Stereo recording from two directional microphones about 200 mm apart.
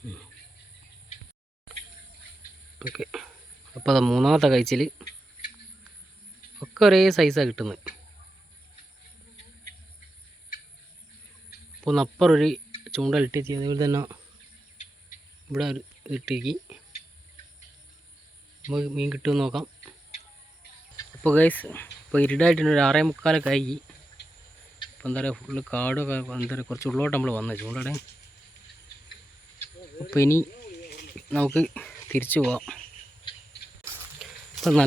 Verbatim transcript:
Okay, അപ്പോൾ അത് മൂന്നാമത്തെ കഴിച്ചിൽ ഒക്കെ ഒരേ സൈസാണ് കിട്ടുന്നത്. അപ്പോൾ ഒന്ന് അപ്പുറം ഒരു ചൂണ്ട ഇട്ടിച്ച്, അതേപോലെ തന്നെ ഇവിടെ ഒരു ഇട്ടേക്ക് നമുക്ക് മീൻ കിട്ടുമെന്ന് നോക്കാം. അപ്പോൾ ഗൈസ്, ഇപ്പോൾ ഇരുടായിട്ടുണ്ട്, ഒരു ആറേ മുക്കാലൊക്കെ ആയി. ഇപ്പോൾ എന്താ പറയുക, ഫുള്ള് കാടൊക്കെ എന്താ പറയുക കുറച്ച് ഉള്ളോട്ട് നമ്മൾ വന്നത് ചൂണ്ടയുടെ. അപ്പോൾ ഇനി നമുക്ക് തിരിച്ചു പോവാം. ഇപ്പം നല്ല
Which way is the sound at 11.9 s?
Centre (ahead or behind).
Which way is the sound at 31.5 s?
5° left (ahead or behind).